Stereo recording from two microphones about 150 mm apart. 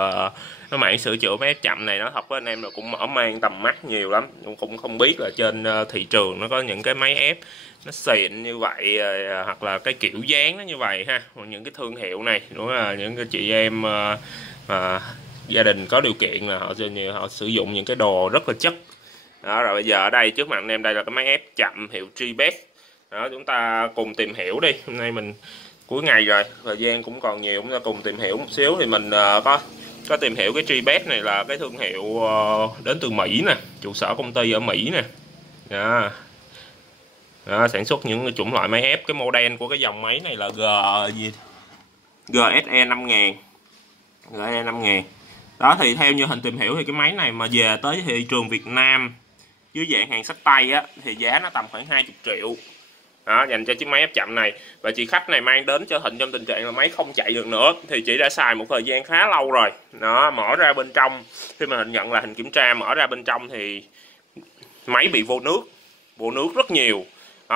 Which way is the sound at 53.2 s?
5° left (ahead or behind).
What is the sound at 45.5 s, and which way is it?
A man's voice, 15° left (ahead or behind).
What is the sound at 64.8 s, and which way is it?
A man's voice, 10° left (ahead or behind).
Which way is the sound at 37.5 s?
5° left (ahead or behind).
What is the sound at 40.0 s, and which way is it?
Speech, 40° left (ahead or behind).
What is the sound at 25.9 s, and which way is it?
Speech, 10° left (ahead or behind).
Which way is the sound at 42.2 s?
15° left (ahead or behind).